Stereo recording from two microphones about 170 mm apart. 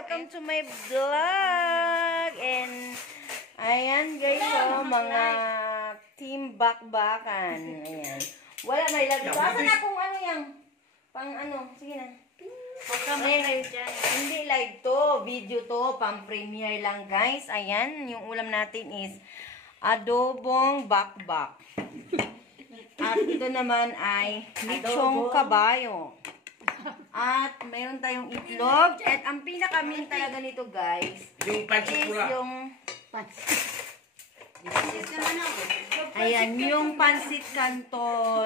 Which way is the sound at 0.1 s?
5° left (ahead or behind).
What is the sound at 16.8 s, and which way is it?
A woman's voice, 20° left (ahead or behind).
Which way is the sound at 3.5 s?
20° left (ahead or behind).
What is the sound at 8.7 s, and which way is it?
Speech, 25° left (ahead or behind).